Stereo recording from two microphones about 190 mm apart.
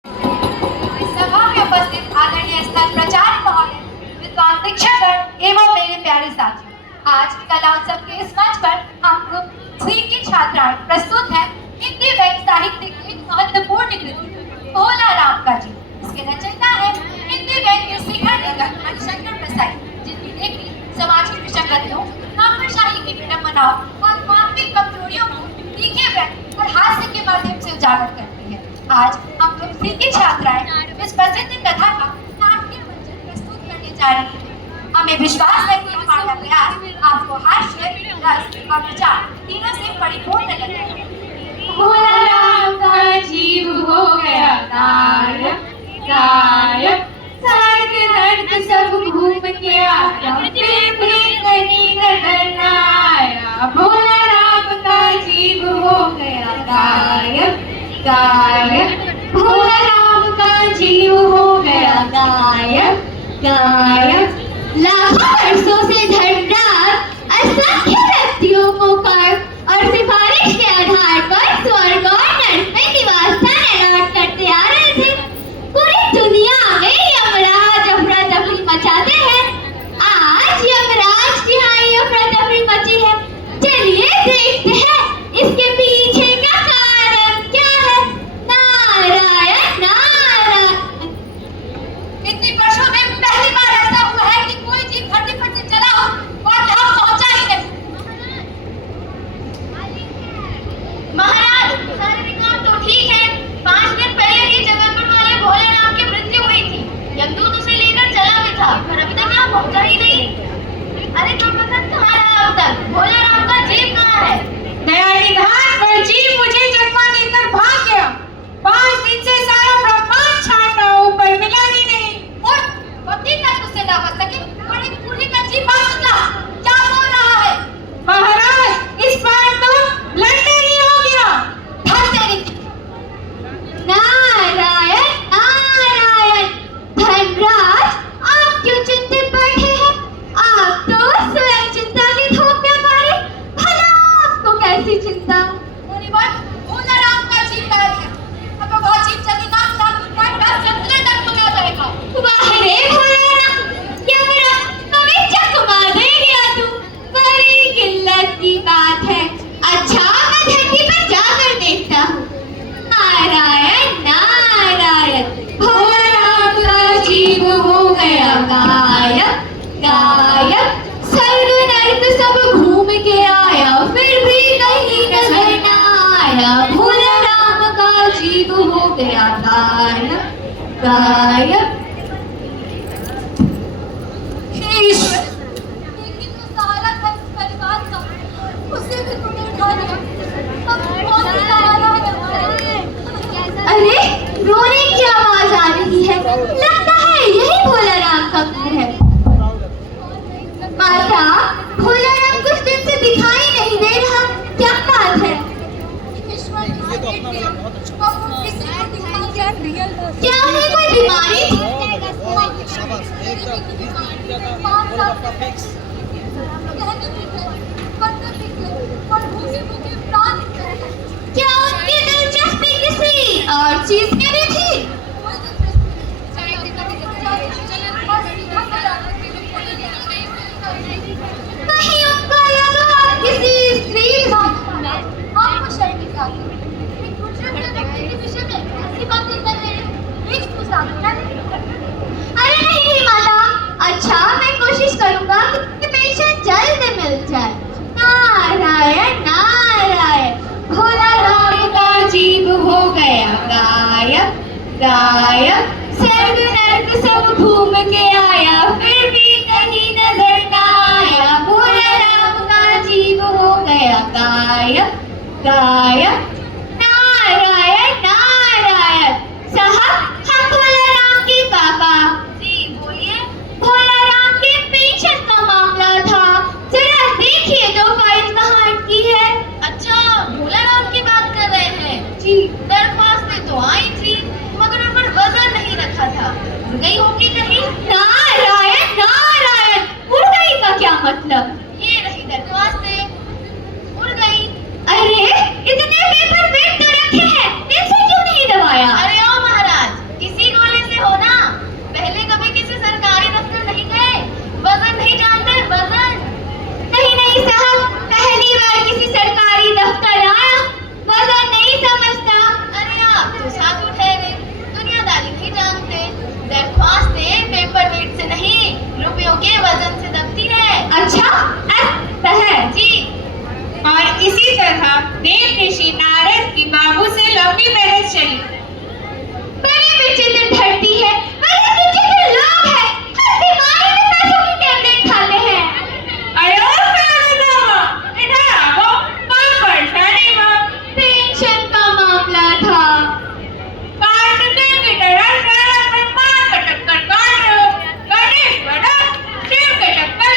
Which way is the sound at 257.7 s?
35° left (ahead or behind).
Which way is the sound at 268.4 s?
35° left (ahead or behind).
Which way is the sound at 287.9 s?
35° left (ahead or behind).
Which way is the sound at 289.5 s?
35° left (ahead or behind).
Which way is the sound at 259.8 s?
35° left (ahead or behind).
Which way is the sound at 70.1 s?
30° left (ahead or behind).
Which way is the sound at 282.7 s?
35° left (ahead or behind).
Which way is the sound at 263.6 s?
35° left (ahead or behind).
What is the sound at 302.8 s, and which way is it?
Vehicle, 35° left (ahead or behind).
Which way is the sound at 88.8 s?
30° left (ahead or behind).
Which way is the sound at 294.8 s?
35° left (ahead or behind).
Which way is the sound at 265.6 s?
35° left (ahead or behind).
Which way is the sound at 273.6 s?
35° left (ahead or behind).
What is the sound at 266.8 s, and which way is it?
Child singing, 35° left (ahead or behind).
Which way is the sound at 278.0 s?
35° left (ahead or behind).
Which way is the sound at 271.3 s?
35° left (ahead or behind).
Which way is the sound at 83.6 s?
30° left (ahead or behind).